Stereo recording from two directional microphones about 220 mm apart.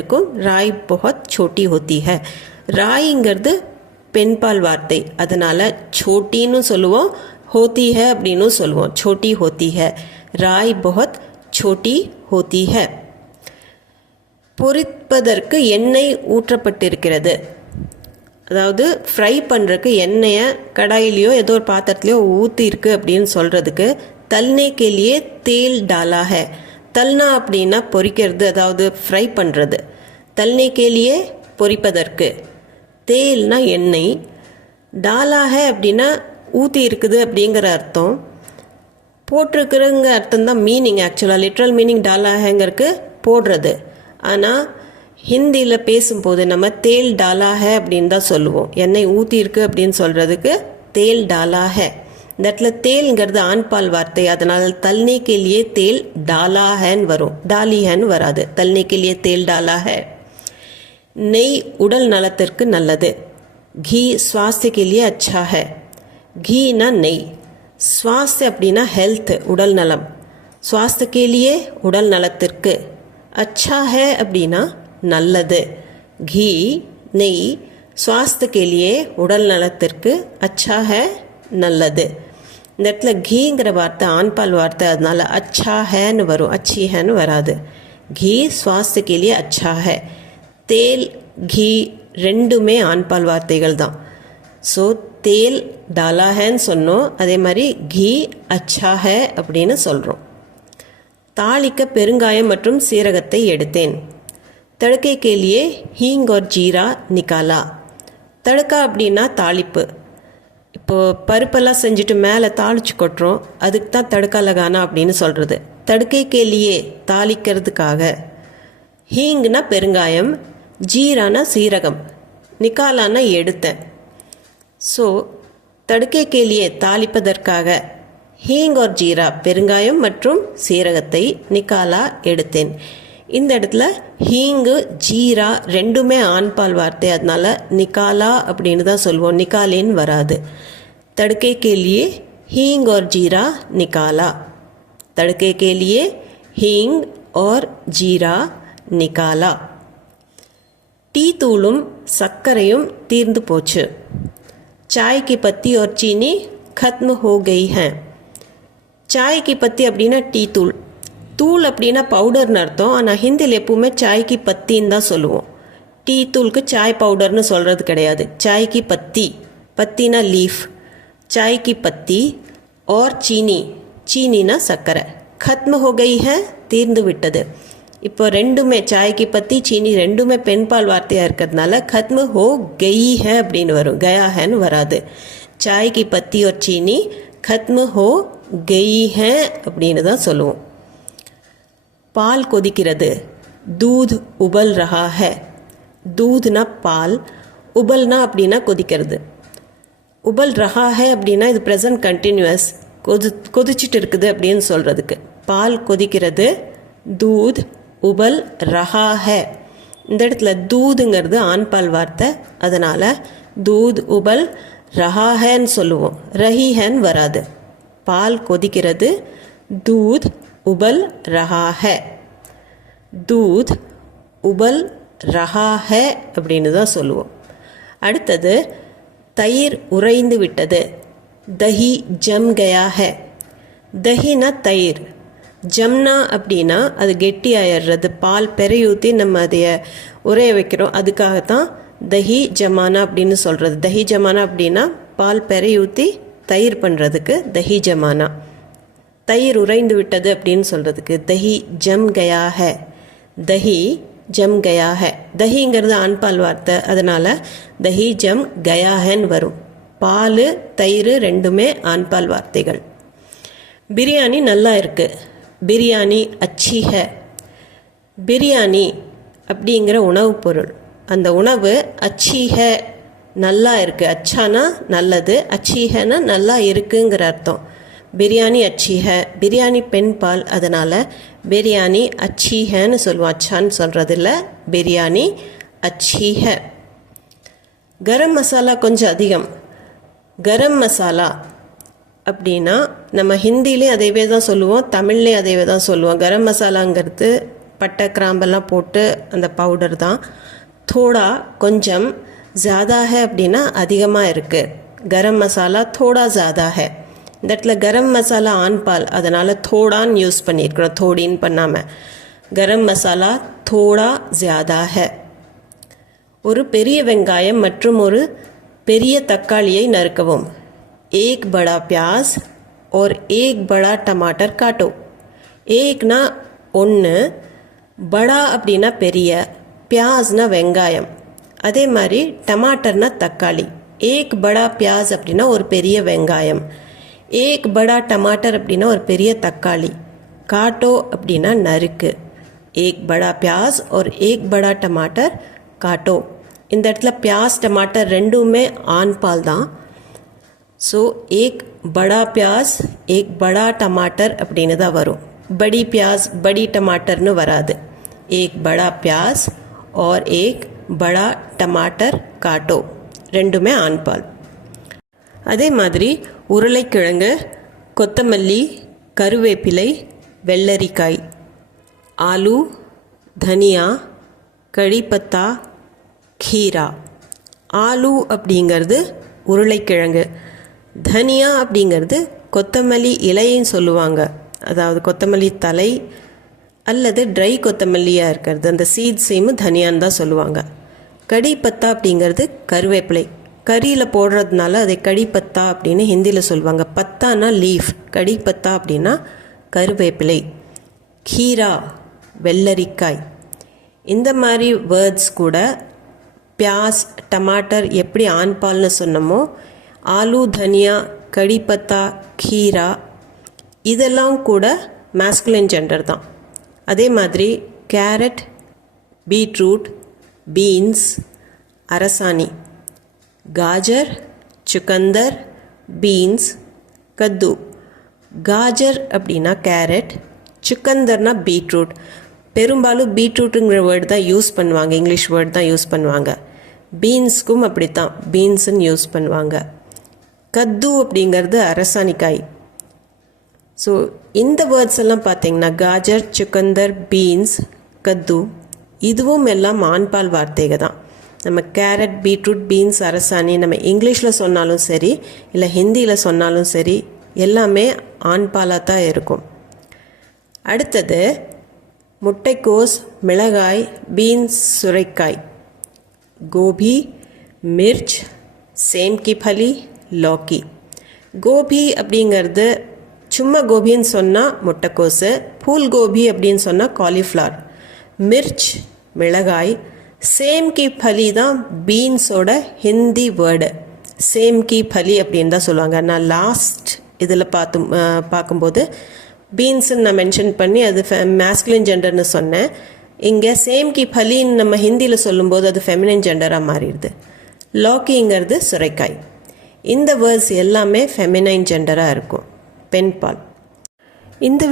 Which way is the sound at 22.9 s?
40° right (ahead or behind).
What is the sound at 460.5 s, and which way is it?
Speech, 40° right (ahead or behind).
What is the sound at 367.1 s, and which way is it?
A woman's voice, 45° right (ahead or behind).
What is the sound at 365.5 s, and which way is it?
A woman's voice, 45° right (ahead or behind).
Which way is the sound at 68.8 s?
35° right (ahead or behind).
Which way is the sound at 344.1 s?
40° right (ahead or behind).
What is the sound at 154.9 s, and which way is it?
A woman's voice, 40° right (ahead or behind).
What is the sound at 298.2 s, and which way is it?
Speech, 35° right (ahead or behind).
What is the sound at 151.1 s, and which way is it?
A woman's voice, 35° right (ahead or behind).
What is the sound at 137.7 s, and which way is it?
A woman's voice, 35° right (ahead or behind).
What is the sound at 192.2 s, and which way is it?
A woman's voice, 40° right (ahead or behind).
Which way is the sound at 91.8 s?
40° right (ahead or behind).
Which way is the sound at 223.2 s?
35° right (ahead or behind).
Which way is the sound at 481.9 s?
40° right (ahead or behind).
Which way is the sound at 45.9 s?
35° right (ahead or behind).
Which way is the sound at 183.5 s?
40° right (ahead or behind).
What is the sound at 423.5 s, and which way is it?
A woman's voice, 40° right (ahead or behind).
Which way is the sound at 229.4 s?
35° right (ahead or behind).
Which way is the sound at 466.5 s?
35° right (ahead or behind).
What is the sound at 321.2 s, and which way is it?
A woman's voice, 40° right (ahead or behind).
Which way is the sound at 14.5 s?
40° right (ahead or behind).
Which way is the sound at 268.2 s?
35° right (ahead or behind).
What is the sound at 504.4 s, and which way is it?
Speech, 40° right (ahead or behind).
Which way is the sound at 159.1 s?
40° right (ahead or behind).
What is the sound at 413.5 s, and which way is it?
A woman's voice, 40° right (ahead or behind).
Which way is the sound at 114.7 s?
40° right (ahead or behind).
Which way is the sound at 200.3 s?
35° right (ahead or behind).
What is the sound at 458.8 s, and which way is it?
Speech, 40° right (ahead or behind).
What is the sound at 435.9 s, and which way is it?
Speech, 40° right (ahead or behind).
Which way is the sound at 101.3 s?
35° right (ahead or behind).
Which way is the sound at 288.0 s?
40° right (ahead or behind).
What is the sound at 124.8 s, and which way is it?
A woman's voice, 35° right (ahead or behind).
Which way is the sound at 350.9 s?
40° right (ahead or behind).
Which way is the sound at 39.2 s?
40° right (ahead or behind).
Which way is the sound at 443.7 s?
40° right (ahead or behind).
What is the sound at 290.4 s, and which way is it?
Speech, 40° right (ahead or behind).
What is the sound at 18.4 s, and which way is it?
A woman's voice, 40° right (ahead or behind).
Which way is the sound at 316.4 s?
35° right (ahead or behind).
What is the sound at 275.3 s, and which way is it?
Speech, 40° right (ahead or behind).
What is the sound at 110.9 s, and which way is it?
A woman's voice, 40° right (ahead or behind).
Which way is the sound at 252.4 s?
40° right (ahead or behind).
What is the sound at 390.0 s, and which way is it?
A woman's voice, 40° right (ahead or behind).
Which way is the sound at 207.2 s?
35° right (ahead or behind).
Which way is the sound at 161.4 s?
40° right (ahead or behind).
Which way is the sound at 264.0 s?
40° right (ahead or behind).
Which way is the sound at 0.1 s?
40° right (ahead or behind).